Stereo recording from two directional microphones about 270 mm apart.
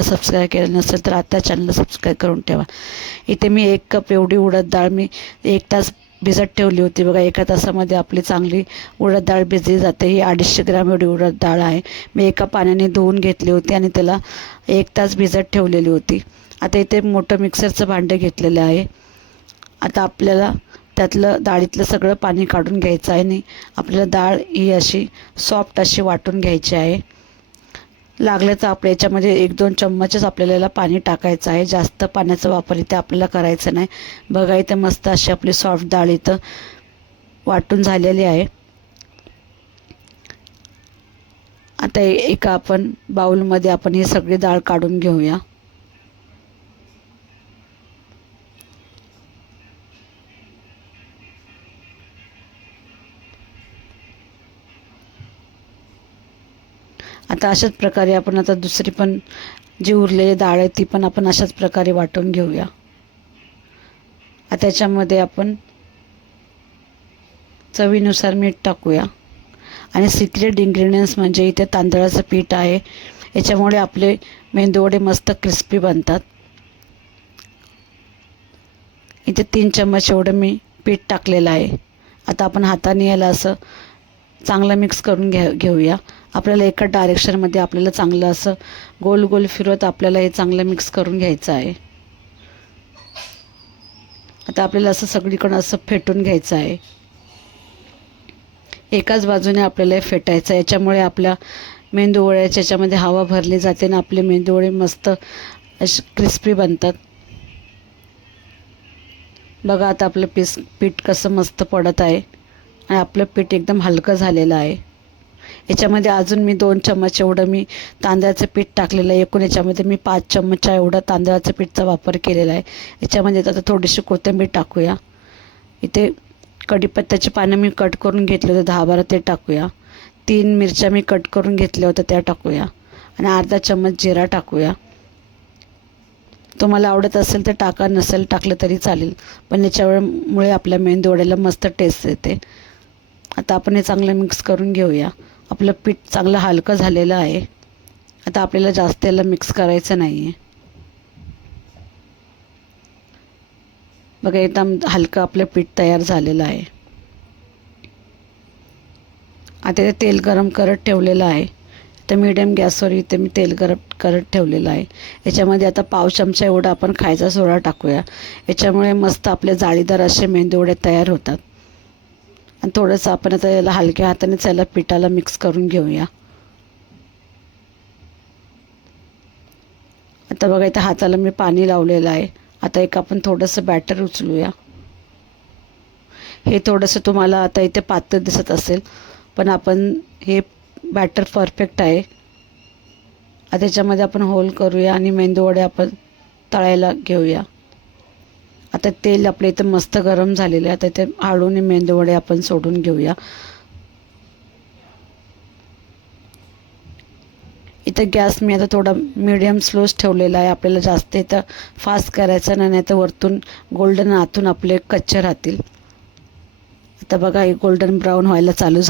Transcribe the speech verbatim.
Subscribe केलं नसेल तर आता चॅनलला सबस्क्राईब करून ठेवा. इथे मी एक कप एवढी उडद डाळ मी एक तास भिजत ठेवली होती बघा. एका तासामध्ये आपली चांगली उडद डाळ भिजली जाते. ही अडीचशे ग्रॅम एवढी उडद डाळ आहे. मी एका पाण्याने धुवून घेतली होती आणि त्याला एक तास भिजत ठेवलेली होती. आता इथे मोठं मिक्सरचं भांडं घेतलेलं आहे. आता आपल्याला त्यातलं डाळीतलं सगळं पाणी काढून घ्यायचं आहे आणि आपल्याला डाळ ही अशी सॉफ्ट अशी वाटून घ्यायची आहे. लागलं तर आपल्या याच्यामध्ये एक दोन चम्मचच आपल्याला पाणी टाकायचं आहे. जास्त पाण्याचा वापर इथे आपल्याला करायचा नाही. बघा इथे मस्त अशी आपली सॉफ्ट डाळ इथं वाटून झालेली आहे. आता एका आपण बाउलमध्ये आपण ही सगळी डाळ काढून घेऊया. आता अशाच प्रकारे आपण आता दुसरी पण जी उरलेली डाळ आहे ती पण आपण अशाच प्रकारे वाटून घेऊया. आता त्याच्यामध्ये आपण चवीनुसार मीठ टाकूया आणि सिक्रेट इंग्रेडियंट्स म्हणजे इथे तांदळाचं पीठ आहे. याच्यामुळे आपले मेंदूवडे मस्त क्रिस्पी बनतात. इथे तीन चम्मच एवढं मी पीठ टाकलेलं आहे. आता आपण हाताने याला असं चांगलं मिक्स करून घे घेऊया आपल्याला एका डायरेक्शनमध्ये आपल्याला चांगलं असं गोल गोल फिरवत आपल्याला हे चांगलं मिक्स करून घ्यायचं आहे. आता आपल्याला असं सगळीकडून असं फेटून घ्यायचं आहे. एकाच बाजूने आपल्याला हे फेटायचं आहे. याच्यामुळे आपल्या मेंदूवड्याच्या याच्यामध्ये हवा भरली जाते आणि आपले मेंदूवडे मस्त असे क्रिस्पी बनतात. बघा आता आपलं पीस पीठ कसं मस्त पडत आहे आणि आपलं पीठ एकदम हलकं झालेलं आहे. याच्यामध्ये अजून मी दोन चम्मच एवढं मी तांदळाचं पीठ टाकलेलं आहे. एकूण याच्यामध्ये मी पाच चम्मचा एवढा तांदळाचं पीठचा वापर केलेला आहे. याच्यामध्ये आता थोडीशी कोथिंबीर टाकूया. इथे कढीपत्त्याची पानं मी कट करून घेतले होते दहा बारा ते टाकूया. तीन मिरच्या मी कट करून घेतल्या होत्या त्या टाकूया आणि अर्धा चम्मच जिरा टाकूया. तुम्हाला आवडत असेल तर टाका, नसेल टाकलं तरी चालेल, पण याच्यामुळे आपल्या मेंदूवड्याला मस्त टेस्ट येते. आता आपण हे चांगलं मिक्स करून घेऊया. आपलं पीठ चांगलं हलकं झालेलं आहे. आता आपल्याला जास्त याला मिक्स करायचं नाही आहे. बघा एकदम हलकं आपलं पीठ तयार झालेलं आहे. आता ते तेल गरम करत ठेवलेलं आहे. तर मीडियम गॅसवर इथे मी तेल गरम करत ठेवलेलं आहे. याच्यामध्ये आता पाव चमचा एवढा आपण खायचा सोडा टाकूया. याच्यामुळे मस्त आपले जाळीदार असे मेंदूवडे तयार होतात. आणि थोडंसं आपण आता याला हलक्या हाताने त्याला पिठाला मिक्स करून घेऊया. आता बघा इथं हाताला मी पाणी लावलेलं आहे. आता एक आपण थोडंसं बॅटर उचलूया. हे थोडंसं तुम्हाला आता इथे पातळ दिसत असेल, पण आपण हे बॅटर परफेक्ट आहे. आता त्याच्यामध्ये आपण होल करूया आणि मेंदूवडे आपण तळायला घेऊया. आता तेल आपल्या इथं मस्त गरम झालेलं आहे. आता इथे हळून मेंदूवडे आपण सोडून घेऊया. इथं गॅस मी आता थोडा मीडियम स्लोच ठेवलेला आहे. आपल्याला जास्त इथं फास्ट करायचं नाही, नाही तर वरतून गोल्डन आतून आपले कच्चे राहतील. आता बघा हे गोल्डन ब्राऊन व्हायला चालू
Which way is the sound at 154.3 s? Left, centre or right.
Right.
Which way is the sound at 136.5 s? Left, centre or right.
Right.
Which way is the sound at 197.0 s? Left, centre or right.
Right.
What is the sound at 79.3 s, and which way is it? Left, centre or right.
Speech, right.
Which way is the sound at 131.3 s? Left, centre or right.
Right.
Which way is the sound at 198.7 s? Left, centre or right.
Right.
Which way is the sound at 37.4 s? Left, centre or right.
Right.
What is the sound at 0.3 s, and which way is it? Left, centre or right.
Speech, right.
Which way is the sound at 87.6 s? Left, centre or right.
Right.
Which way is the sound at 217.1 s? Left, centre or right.
Right.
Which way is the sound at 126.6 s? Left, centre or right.
Right.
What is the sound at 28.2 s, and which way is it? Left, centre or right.
Speech, right.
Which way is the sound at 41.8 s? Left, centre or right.
Right.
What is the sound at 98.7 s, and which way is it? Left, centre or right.
A woman's voice, right.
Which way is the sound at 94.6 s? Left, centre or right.
Right.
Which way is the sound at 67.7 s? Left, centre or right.
Right.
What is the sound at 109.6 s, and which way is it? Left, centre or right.
A woman's voice, right.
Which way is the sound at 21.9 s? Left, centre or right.
Right.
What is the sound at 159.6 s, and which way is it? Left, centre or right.
A woman's voice, right.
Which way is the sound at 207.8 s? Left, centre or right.
Right.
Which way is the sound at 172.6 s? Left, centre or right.
Right.